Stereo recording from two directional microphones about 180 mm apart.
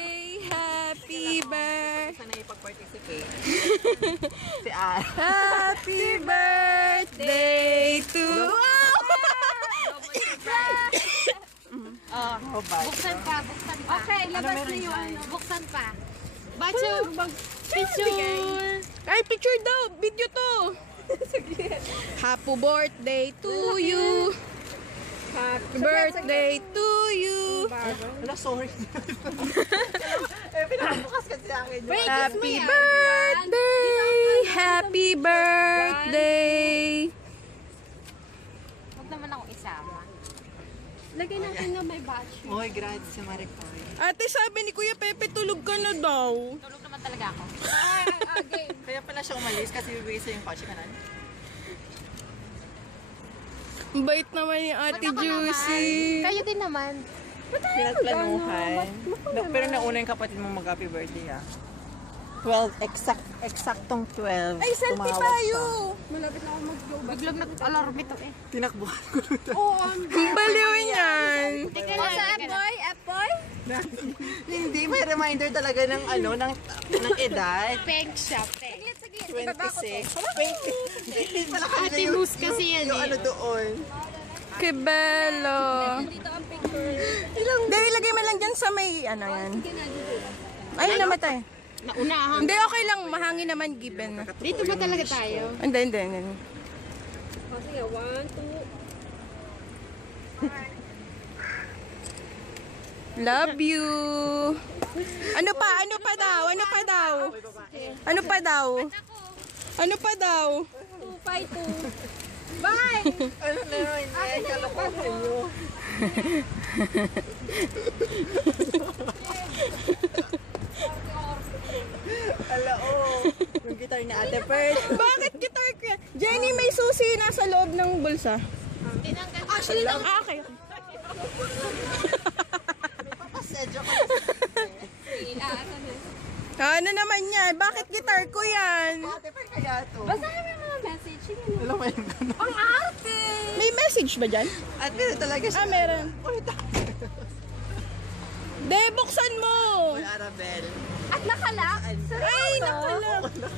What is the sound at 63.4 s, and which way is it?
Speech, 10° left (ahead or behind).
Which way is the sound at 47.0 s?
20° right (ahead or behind).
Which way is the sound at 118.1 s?
30° right (ahead or behind).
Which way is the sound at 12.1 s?
20° right (ahead or behind).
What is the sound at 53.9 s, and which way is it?
Speech, 35° right (ahead or behind).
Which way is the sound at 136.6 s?
5° right (ahead or behind).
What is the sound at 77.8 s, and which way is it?
A woman's voice, 50° left (ahead or behind).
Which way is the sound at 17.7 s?
50° right (ahead or behind).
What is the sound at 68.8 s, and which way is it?
Speech, 25° right (ahead or behind).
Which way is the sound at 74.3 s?
25° right (ahead or behind).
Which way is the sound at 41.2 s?
55° left (ahead or behind).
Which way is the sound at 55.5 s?
25° right (ahead or behind).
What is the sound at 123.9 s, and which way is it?
Speech, 45° left (ahead or behind).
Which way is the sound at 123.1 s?
35° right (ahead or behind).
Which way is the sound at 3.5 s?
40° right (ahead or behind).